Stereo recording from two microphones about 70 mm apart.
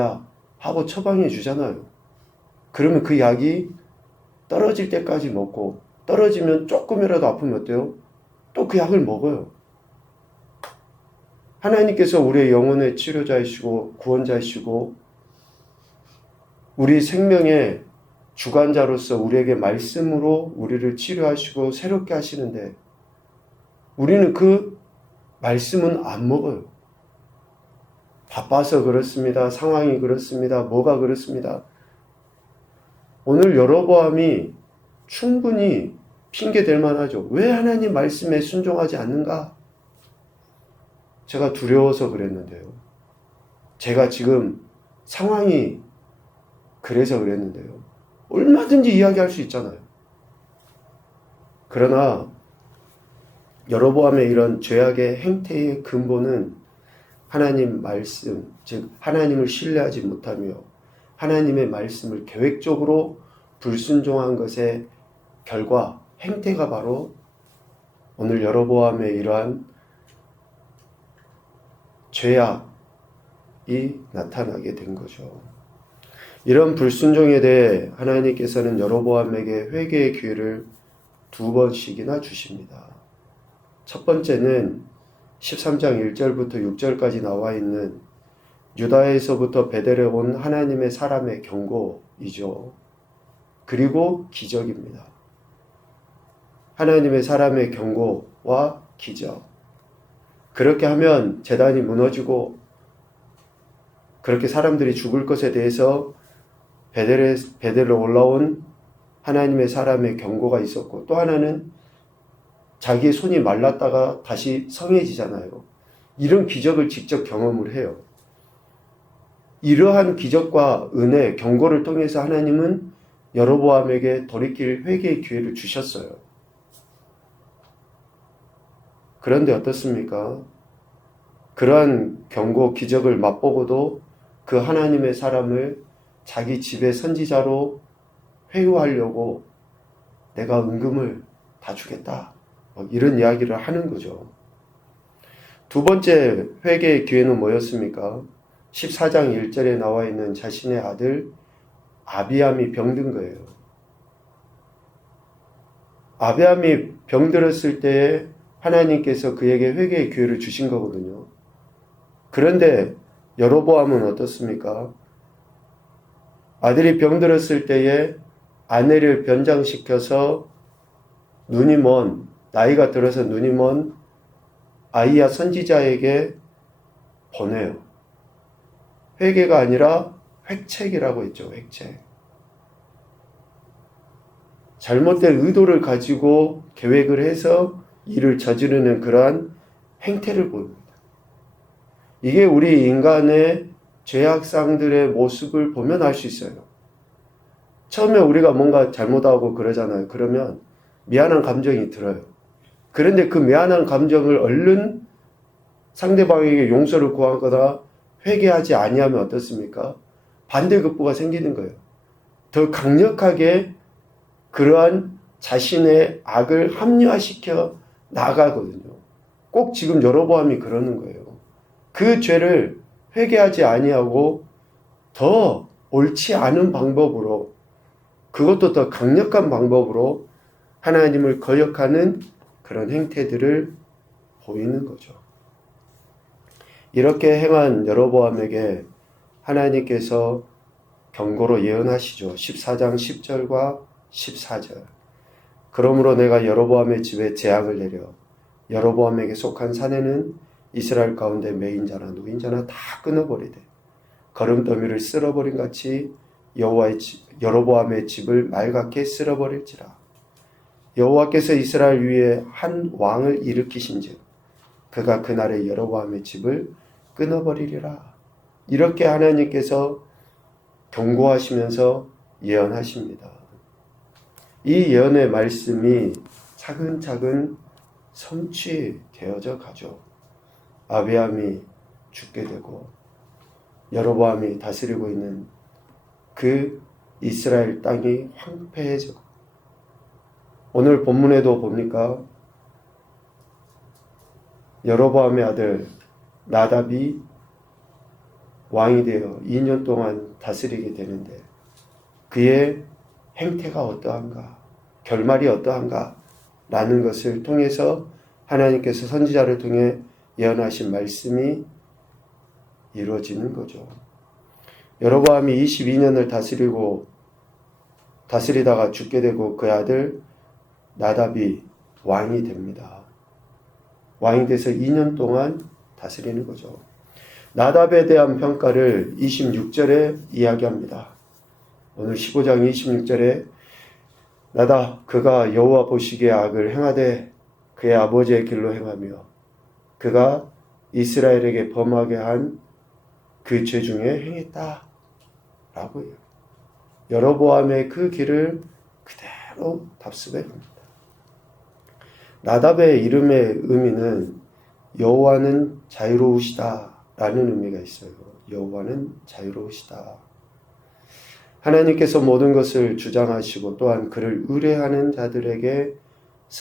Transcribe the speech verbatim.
하고 처방해 주잖아요. 그러면 그 약이 떨어질 때까지 먹고 떨어지면 조금이라도 아프면 어때요? 또 그 약을 먹어요. 하나님께서 우리의 영혼의 치료자이시고 구원자이시고 우리 생명의 주관자로서 우리에게 말씀으로 우리를 치료하시고 새롭게 하시는데 우리는 그 말씀은 안 먹어요. 바빠서 그렇습니다. 상황이 그렇습니다. 뭐가 그렇습니다. 오늘 여로보암이 충분히 핑계 댈 만하죠. 왜 하나님 말씀에 순종하지 않는가? 제가 두려워서 그랬는데요. 제가 지금 상황이 그래서 그랬는데요. 얼마든지 이야기할 수 있잖아요. 그러나 여로보암의 이런 죄악의 행태의 근본은 하나님 말씀, 즉 하나님을 신뢰하지 못하며 하나님의 말씀을 계획적으로 불순종한 것의 결과, 행태가 바로 오늘 여로보암의 이러한 죄악이 나타나게 된 거죠. 이런 불순종에 대해 하나님께서는 여로보암에게 회개의 기회를 두 번씩이나 주십니다. 첫 번째는 십삼 장 일 절부터 육 절까지 나와 있는 유다에서부터 베델에 온 하나님의 사람의 경고이죠. 그리고 기적입니다. 하나님의 사람의 경고와 기적. 그렇게 하면 제단이 무너지고 그렇게 사람들이 죽을 것에 대해서 베델에, 베델로 올라온 하나님의 사람의 경고가 있었고, 또 하나는 자기의 손이 말랐다가 다시 성해지잖아요. 이런 기적을 직접 경험을 해요. 이러한 기적과 은혜, 경고를 통해서 하나님은 여로보암에게 돌이킬 회개의 기회를 주셨어요. 그런데 어떻습니까? 그러한 경고, 기적을 맛보고도 그 하나님의 사람을 자기 집의 선지자로 회유하려고 내가 은금을 다 주겠다, 이런 이야기를 하는 거죠. 두 번째 회개의 기회는 뭐였습니까? 십사 장 일 절에 나와 있는 자신의 아들 아비암이 병든 거예요. 아비암이 병들었을 때에 하나님께서 그에게 회개의 기회를 주신 거거든요. 그런데 여로보암은 어떻습니까? 아들이 병들었을 때에 아내를 변장시켜서 눈이 먼, 나이가 들어서 눈이 먼 아이야 선지자에게 보내요. 회개가 아니라 획책이라고 했죠. 획책. 잘못된 의도를 가지고 계획을 해서 일을 저지르는 그러한 행태를 보입니다. 이게 우리 인간의 죄악상들의 모습을 보면 알 수 있어요. 처음에 우리가 뭔가 잘못하고 그러잖아요. 그러면 미안한 감정이 들어요. 그런데 그 미안한 감정을 얼른 상대방에게 용서를 구하거나 회개하지 아니하면 어떻습니까? 반대급부가 생기는 거예요. 더 강력하게 그러한 자신의 악을 합리화시켜 나가거든요. 꼭 지금 여로보암이 그러는 거예요. 그 죄를 회개하지 아니하고 더 옳지 않은 방법으로, 그것도 더 강력한 방법으로 하나님을 거역하는 그런 행태들을 보이는 거죠. 이렇게 행한 여로보암에게 하나님께서 경고로 예언하시죠. 십사 장 십 절과 십사 절. 그러므로 내가 여로보암의 집에 재앙을 내려 여로보암에게 속한 사내는 이스라엘 가운데 매인자나 노인자나 다 끊어버리되 거름더미를 쓸어버린 같이 여호와의 집, 여로보암의 집을 맑게 쓸어버릴지라. 여호와께서 이스라엘 위에 한 왕을 일으키신즉 그가 그날에 여로보암의 집을 끊어버리리라. 이렇게 하나님께서 경고하시면서 예언하십니다. 이 예언의 말씀이 차근차근 성취되어져 가죠. 아비암이 죽게 되고 여로보암이 다스리고 있는 그 이스라엘 땅이 황폐해지고, 오늘 본문에도 봅니까? 여로보암의 아들 나답이 왕이 되어 이 년 동안 다스리게 되는데 그의 행태가 어떠한가, 결말이 어떠한가 라는 것을 통해서 하나님께서 선지자를 통해 예언하신 말씀이 이루어지는 거죠. 여로보암이 이십이 년을 다스리고 다스리다가 죽게 되고 그 아들 나답이 왕이 됩니다. 왕이 돼서 이 년 동안 다스리는 거죠. 나답에 대한 평가를 이십육 절에 이야기합니다. 오늘 십오 장 이십육 절에 나답 그가 여호와 보시기에 악을 행하되 그의 아버지의 길로 행하며 그가 이스라엘에게 범하게 한 그 죄 중에 행했다 라고 해요. 여로보암의 그 길을 그대로 답습해 갑니다. 나답의 이름의 의미는 여호와는 자유로우시다 라는 의미가 있어요. 여호와는 자유로우시다. 하나님께서 모든 것을 주장하시고 또한 그를 의뢰하는 자들에게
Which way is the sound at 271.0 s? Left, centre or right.
Centre.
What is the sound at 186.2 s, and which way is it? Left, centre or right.
Speech, centre.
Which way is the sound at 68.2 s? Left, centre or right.
Centre.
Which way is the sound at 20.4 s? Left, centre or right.
Centre.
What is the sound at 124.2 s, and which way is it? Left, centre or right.
Speech, centre.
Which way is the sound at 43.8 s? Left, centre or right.
Centre.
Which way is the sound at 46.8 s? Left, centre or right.
Centre.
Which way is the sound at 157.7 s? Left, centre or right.
Centre.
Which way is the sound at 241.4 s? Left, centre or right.
Centre.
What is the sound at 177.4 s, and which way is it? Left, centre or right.
Speech, centre.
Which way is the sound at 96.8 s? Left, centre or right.
Centre.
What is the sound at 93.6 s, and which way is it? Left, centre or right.
Speech, centre.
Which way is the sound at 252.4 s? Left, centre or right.
Centre.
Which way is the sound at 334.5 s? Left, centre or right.
Centre.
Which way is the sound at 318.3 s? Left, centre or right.
Centre.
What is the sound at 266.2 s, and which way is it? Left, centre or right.
Speech, centre.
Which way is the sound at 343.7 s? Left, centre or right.
Centre.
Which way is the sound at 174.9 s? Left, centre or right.
Centre.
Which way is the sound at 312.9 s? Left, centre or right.
Centre.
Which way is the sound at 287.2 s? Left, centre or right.
Centre.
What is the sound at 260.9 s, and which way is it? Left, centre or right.
Speech, centre.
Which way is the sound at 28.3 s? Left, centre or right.
Centre.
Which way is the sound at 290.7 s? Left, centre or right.
Centre.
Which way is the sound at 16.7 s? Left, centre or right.
Centre.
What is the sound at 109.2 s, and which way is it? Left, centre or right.
A man's voice, centre.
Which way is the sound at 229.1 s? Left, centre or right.
Centre.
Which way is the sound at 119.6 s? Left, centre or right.
Centre.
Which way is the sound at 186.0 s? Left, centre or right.
Left.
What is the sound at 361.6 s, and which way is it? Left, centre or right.
Speech, centre.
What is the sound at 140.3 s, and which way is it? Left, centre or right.
A man's voice, centre.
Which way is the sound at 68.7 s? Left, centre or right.
Centre.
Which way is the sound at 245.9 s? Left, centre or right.
Centre.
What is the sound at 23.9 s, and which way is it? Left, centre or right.
Speech, centre.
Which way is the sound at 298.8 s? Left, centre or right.
Centre.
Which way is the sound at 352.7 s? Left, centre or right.
Centre.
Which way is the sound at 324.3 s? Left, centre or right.
Centre.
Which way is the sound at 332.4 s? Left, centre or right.
Centre.